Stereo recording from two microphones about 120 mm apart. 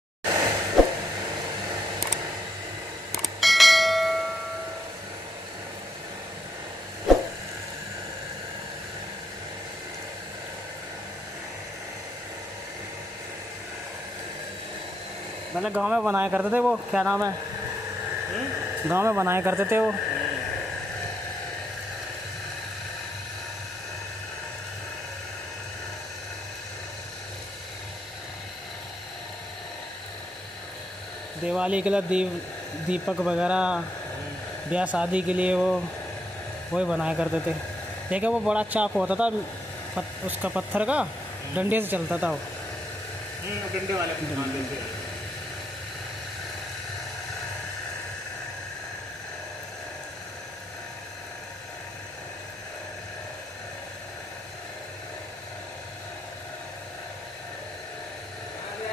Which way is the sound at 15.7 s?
5° right (ahead or behind).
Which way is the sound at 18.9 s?
20° right (ahead or behind).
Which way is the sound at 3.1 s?
Centre (ahead or behind).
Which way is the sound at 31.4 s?
10° right (ahead or behind).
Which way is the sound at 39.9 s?
10° right (ahead or behind).